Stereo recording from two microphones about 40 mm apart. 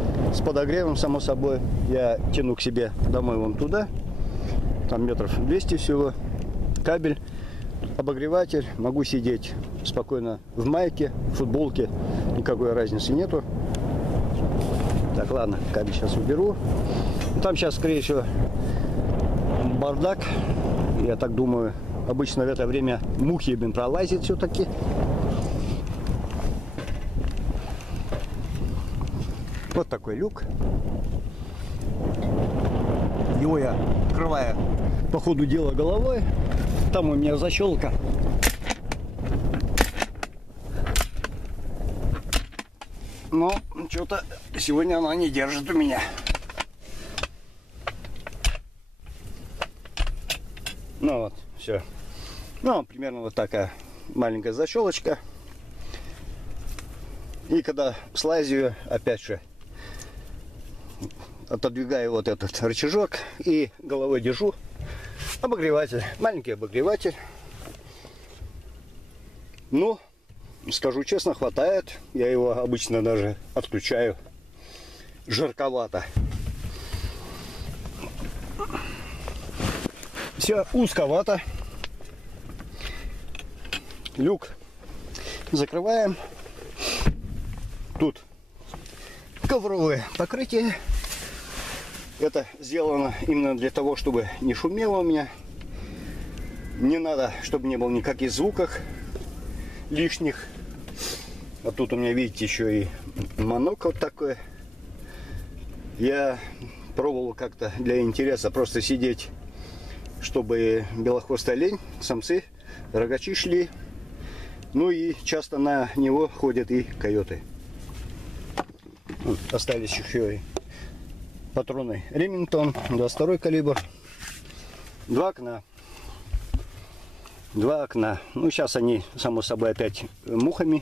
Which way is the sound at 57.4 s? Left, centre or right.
Centre.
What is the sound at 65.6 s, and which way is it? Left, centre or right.
Speech, centre.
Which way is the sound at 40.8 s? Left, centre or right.
Centre.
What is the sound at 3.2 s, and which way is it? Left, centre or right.
Speech, right.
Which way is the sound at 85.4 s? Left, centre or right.
Centre.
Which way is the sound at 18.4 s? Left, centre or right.
Centre.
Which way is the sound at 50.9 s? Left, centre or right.
Centre.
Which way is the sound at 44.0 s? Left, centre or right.
Centre.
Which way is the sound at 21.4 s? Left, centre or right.
Right.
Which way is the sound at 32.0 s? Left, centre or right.
Centre.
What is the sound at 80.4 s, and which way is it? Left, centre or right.
Speech, centre.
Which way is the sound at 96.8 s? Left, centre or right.
Centre.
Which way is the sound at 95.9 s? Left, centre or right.
Centre.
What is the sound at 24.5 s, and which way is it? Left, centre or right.
Boat, centre.